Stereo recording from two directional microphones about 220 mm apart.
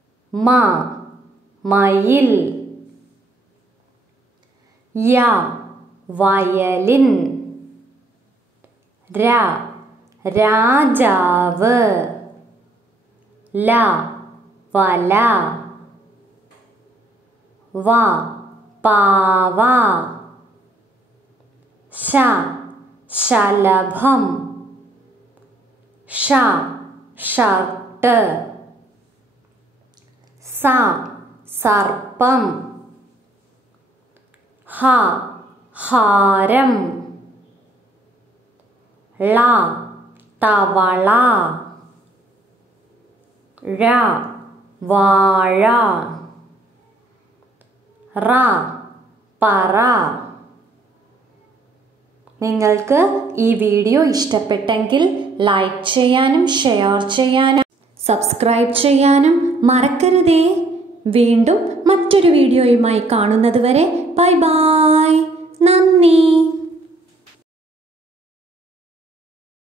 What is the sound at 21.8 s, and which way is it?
A woman's voice, 5° right (ahead or behind).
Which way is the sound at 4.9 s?
10° right (ahead or behind).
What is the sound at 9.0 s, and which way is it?
A woman's voice, 10° right (ahead or behind).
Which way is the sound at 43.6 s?
5° right (ahead or behind).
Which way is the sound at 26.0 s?
5° right (ahead or behind).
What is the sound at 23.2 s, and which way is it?
Speech, 10° right (ahead or behind).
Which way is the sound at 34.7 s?
5° right (ahead or behind).